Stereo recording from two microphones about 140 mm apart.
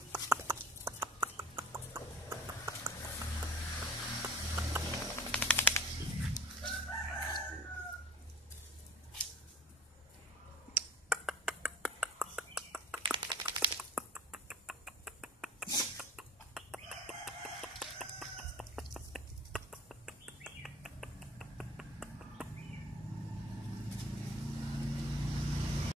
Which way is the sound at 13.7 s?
5° right (ahead or behind).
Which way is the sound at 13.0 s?
35° right (ahead or behind).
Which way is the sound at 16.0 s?
Centre (ahead or behind).